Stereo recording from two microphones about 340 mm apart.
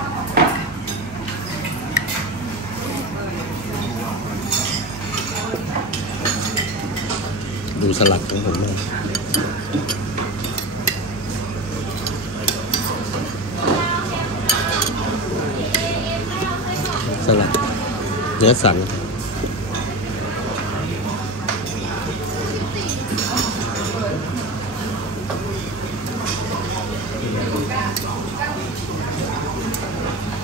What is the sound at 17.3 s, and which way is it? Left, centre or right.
Speech, centre.